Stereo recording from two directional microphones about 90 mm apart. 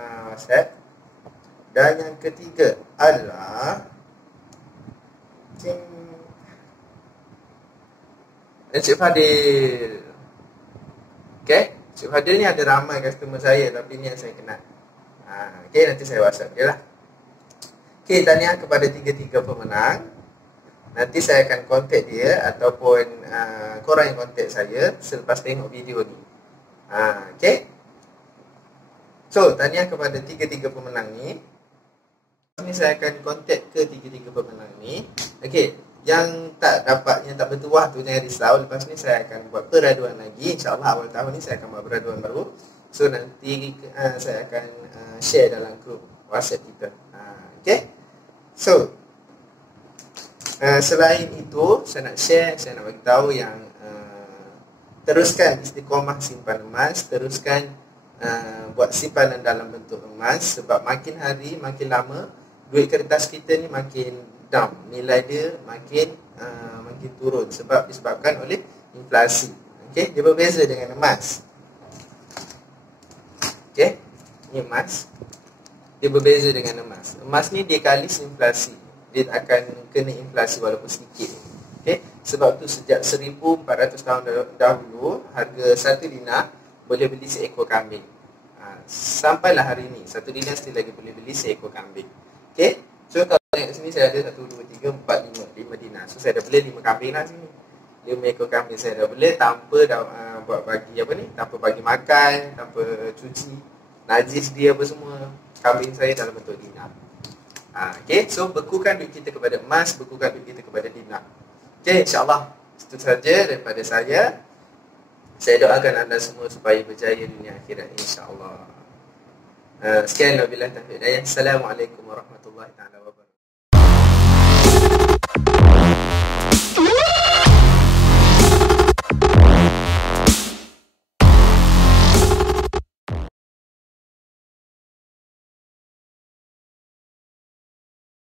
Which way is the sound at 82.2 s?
10° left (ahead or behind).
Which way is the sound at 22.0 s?
35° left (ahead or behind).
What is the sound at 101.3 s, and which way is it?
A man's voice, 5° left (ahead or behind).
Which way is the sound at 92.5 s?
25° left (ahead or behind).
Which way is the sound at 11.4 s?
30° left (ahead or behind).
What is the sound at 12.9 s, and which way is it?
Speech, 35° left (ahead or behind).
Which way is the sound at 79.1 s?
20° left (ahead or behind).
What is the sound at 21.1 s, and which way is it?
Speech, 5° left (ahead or behind).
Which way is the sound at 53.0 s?
Centre (ahead or behind).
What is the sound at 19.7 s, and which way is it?
Speech, 15° left (ahead or behind).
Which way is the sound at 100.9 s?
20° left (ahead or behind).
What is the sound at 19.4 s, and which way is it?
Speech, 30° left (ahead or behind).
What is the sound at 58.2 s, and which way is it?
A man's voice, 35° left (ahead or behind).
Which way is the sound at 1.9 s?
30° left (ahead or behind).